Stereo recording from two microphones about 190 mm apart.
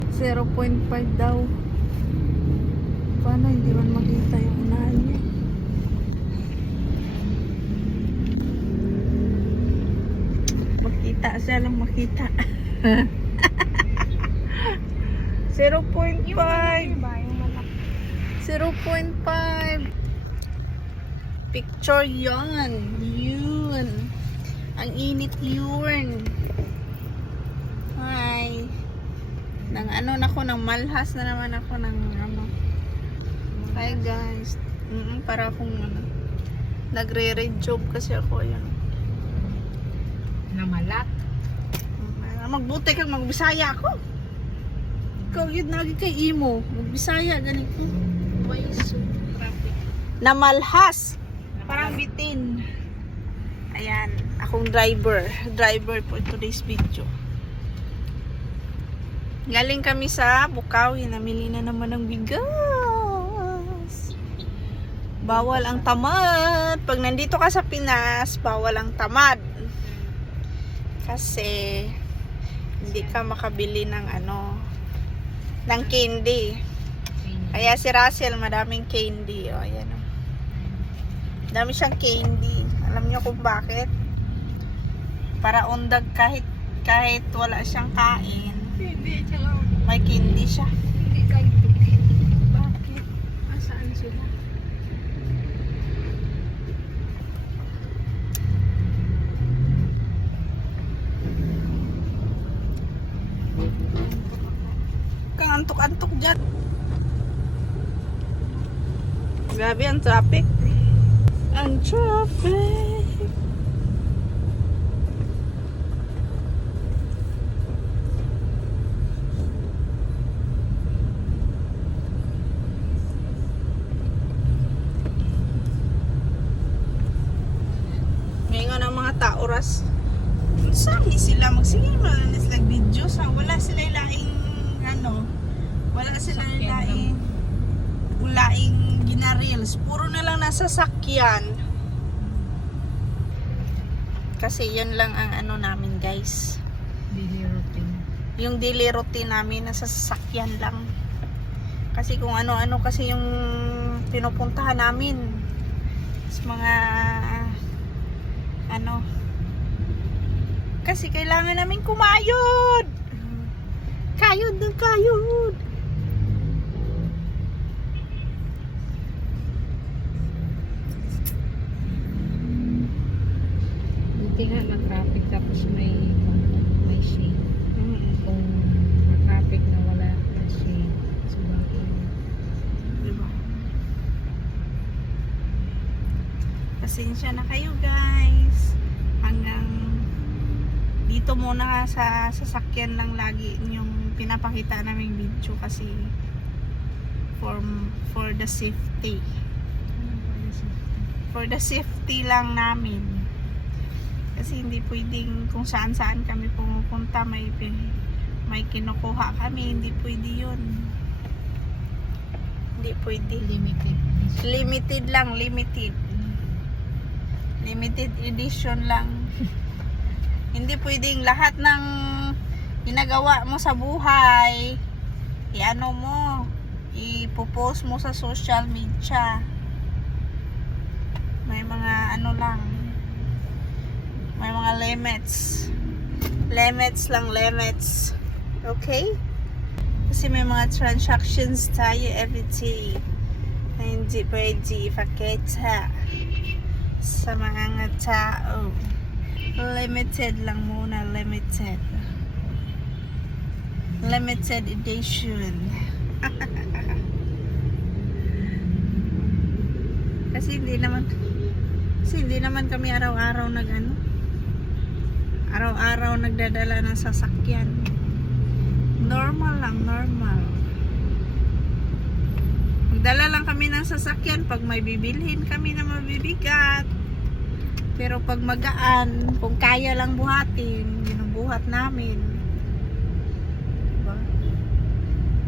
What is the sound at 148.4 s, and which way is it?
Speech, 20° left (ahead or behind).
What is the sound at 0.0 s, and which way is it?
Speech, centre (ahead or behind).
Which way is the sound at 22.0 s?
20° left (ahead or behind).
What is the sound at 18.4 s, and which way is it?
Speech, centre (ahead or behind).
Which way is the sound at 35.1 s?
20° left (ahead or behind).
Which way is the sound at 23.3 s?
20° left (ahead or behind).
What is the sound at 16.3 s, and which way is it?
Speech, 5° left (ahead or behind).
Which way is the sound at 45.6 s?
20° left (ahead or behind).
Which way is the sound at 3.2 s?
5° left (ahead or behind).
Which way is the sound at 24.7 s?
20° left (ahead or behind).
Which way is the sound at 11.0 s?
5° left (ahead or behind).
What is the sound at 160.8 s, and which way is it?
Speech, 20° left (ahead or behind).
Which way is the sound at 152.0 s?
20° left (ahead or behind).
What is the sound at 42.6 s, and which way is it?
Speech, 20° left (ahead or behind).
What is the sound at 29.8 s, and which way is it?
Speech, 20° left (ahead or behind).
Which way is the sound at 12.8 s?
5° left (ahead or behind).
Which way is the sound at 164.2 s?
25° left (ahead or behind).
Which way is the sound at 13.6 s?
5° left (ahead or behind).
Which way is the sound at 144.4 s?
25° left (ahead or behind).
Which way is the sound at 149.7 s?
5° left (ahead or behind).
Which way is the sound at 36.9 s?
Centre (ahead or behind).